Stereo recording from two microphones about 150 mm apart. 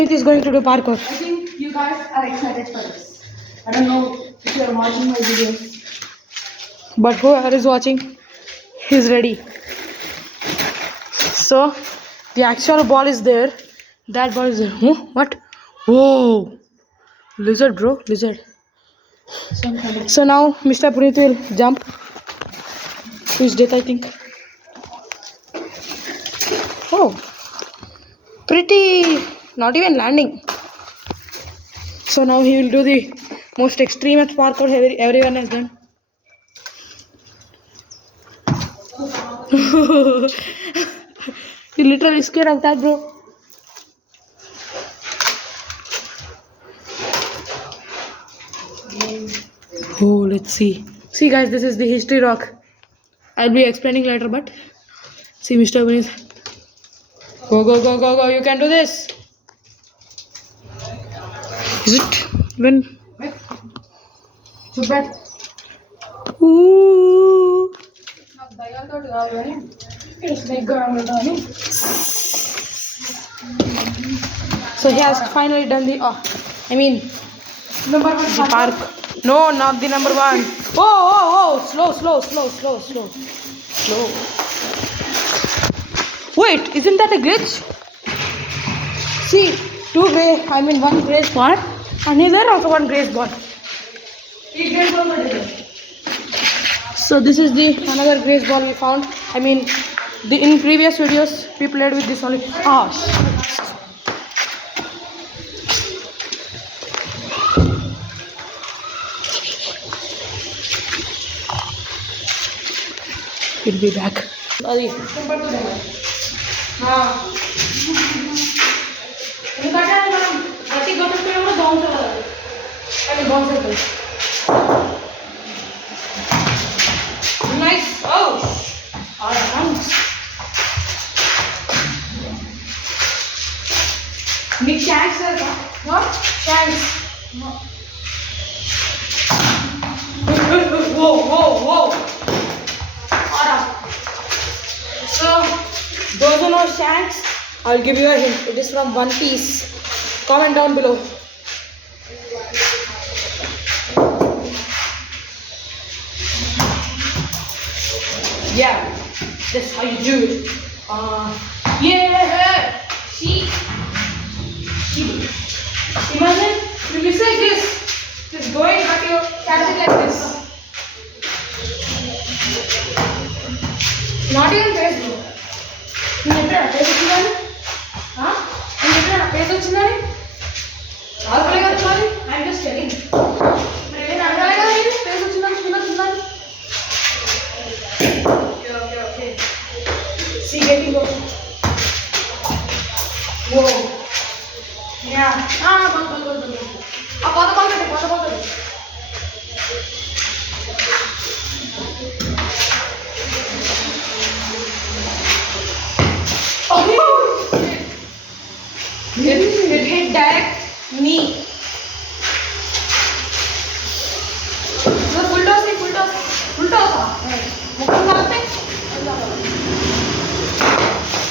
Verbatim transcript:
is going to do parkour. I think you guys are excited for this. I don't know if you are watching my videos. But whoever is watching, he is ready. So, the actual ball is there. That ball is there. Huh? What? Whoa! Lizard, bro. Lizard. So now, Mister Puneet will jump to his death, I think. Oh. Pretty. Not even landing. So now he will do the most extreme parkour every, everyone has done. You literally scared of that, bro. Oh, let's see. See, guys, this is the history rock. I'll be explaining later, but see, Mister Puneet. Go, go, go, go, go. You can do this. Is it? When? Too bad. Ooh. So he has finally done the. Oh, I mean, number one. The park. No, not the number one. Oh, oh, oh! Slow, slow, slow, slow, slow, slow. Wait, isn't that a glitch? See, two gray. I mean, one gray spot, and here also one gray spot. So this is the another gray ball we found. I mean, the in previous videos we played with this only. Ah. It'll be back. Sorry. Nice. Oh, all hands. Big chance, sir. What? Chance. No. Whoa, whoa, whoa. So, those who know Shanks, I'll give you a hint. It is from One Piece. Comment down below. Yeah, that's how you do it. Uh, yeah, she, she. Imagine you miss like this, just going, but you catch it like this. Not even Facebook. You never have Facebook, huh? You never have Facebook, children? All playing on sorry. I'm just telling. Never have Facebook, children, children, children. Okay, okay, okay. See, getting go. Whoa. Yeah. Ah, ball, ball, ball, ball. Ah, ball, ball, ball, ball, ball. It, it hit direct knee. So full toss, full toss, full toss.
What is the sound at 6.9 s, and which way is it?
A woman's voice, 15° left (ahead or behind).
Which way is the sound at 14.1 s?
10° left (ahead or behind).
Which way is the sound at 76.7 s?
60° left (ahead or behind).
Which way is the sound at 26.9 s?
35° left (ahead or behind).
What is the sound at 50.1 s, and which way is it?
Speech, 50° left (ahead or behind).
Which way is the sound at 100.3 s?
30° left (ahead or behind).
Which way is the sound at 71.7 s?
55° left (ahead or behind).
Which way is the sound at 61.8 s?
90° left.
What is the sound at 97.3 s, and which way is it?
Speech, 30° left (ahead or behind).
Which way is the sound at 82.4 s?
50° left (ahead or behind).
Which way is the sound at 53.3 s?
55° left (ahead or behind).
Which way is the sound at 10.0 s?
90° right.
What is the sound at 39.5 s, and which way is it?
Laughter, 60° left (ahead or behind).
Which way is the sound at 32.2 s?
65° left (ahead or behind).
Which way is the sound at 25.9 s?
90° right.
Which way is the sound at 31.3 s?
90° right.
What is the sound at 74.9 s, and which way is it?
Speech, 45° left (ahead or behind).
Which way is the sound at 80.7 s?
25° left (ahead or behind).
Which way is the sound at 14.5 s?
30° left (ahead or behind).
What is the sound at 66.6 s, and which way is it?
Humming, 45° left (ahead or behind).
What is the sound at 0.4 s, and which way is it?
A woman's voice, 40° left (ahead or behind).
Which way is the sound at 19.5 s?
25° left (ahead or behind).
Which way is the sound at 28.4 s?
70° left (ahead or behind).